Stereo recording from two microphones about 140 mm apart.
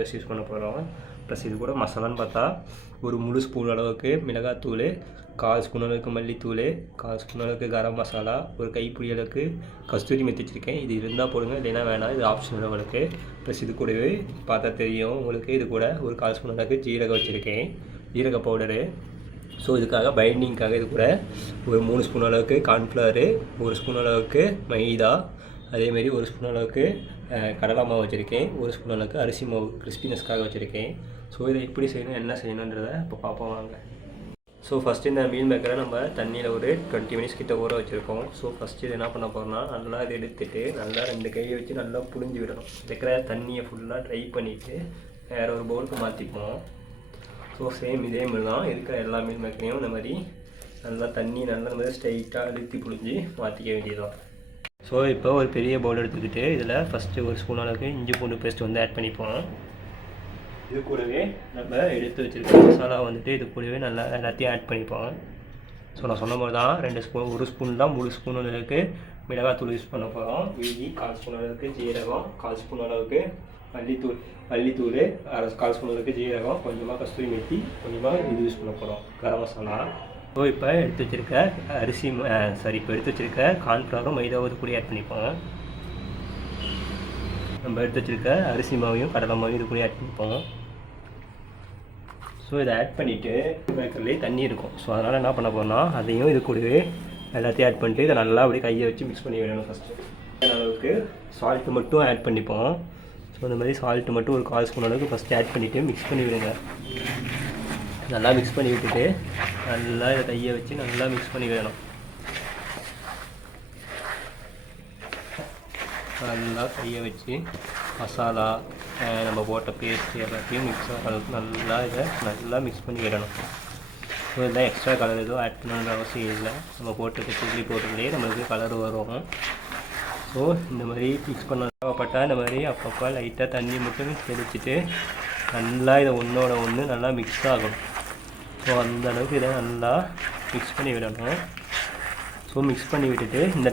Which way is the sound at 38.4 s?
5° right (ahead or behind).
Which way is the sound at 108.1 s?
15° left (ahead or behind).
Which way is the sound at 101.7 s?
30° left (ahead or behind).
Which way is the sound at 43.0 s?
15° right (ahead or behind).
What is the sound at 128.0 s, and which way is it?
Speech, 10° left (ahead or behind).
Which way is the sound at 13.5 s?
50° right (ahead or behind).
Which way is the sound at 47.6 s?
35° right (ahead or behind).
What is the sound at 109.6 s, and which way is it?
A man's voice, 10° left (ahead or behind).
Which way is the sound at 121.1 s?
5° left (ahead or behind).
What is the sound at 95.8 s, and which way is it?
A man's voice, 15° left (ahead or behind).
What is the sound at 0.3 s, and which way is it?
Speech, 30° right (ahead or behind).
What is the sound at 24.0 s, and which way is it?
A man's voice, 60° right (ahead or behind).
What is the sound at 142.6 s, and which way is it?
Speech, centre (ahead or behind).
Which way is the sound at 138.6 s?
Centre (ahead or behind).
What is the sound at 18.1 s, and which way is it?
A man's voice, 40° right (ahead or behind).